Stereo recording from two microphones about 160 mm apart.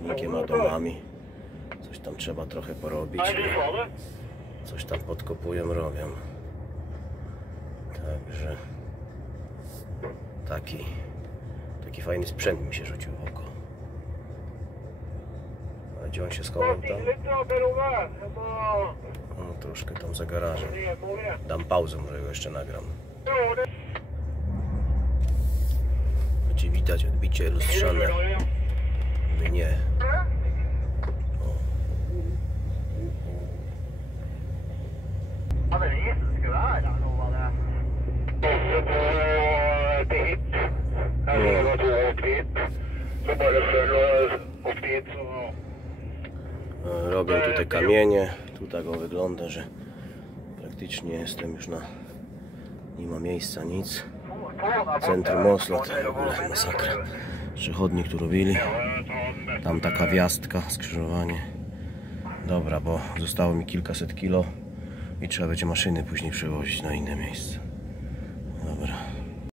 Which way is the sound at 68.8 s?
10° left (ahead or behind).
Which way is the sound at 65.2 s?
20° left (ahead or behind).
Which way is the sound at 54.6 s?
30° left (ahead or behind).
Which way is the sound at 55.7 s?
25° left (ahead or behind).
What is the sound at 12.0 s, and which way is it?
Speech, 10° left (ahead or behind).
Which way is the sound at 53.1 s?
10° right (ahead or behind).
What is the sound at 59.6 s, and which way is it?
Speech, 10° left (ahead or behind).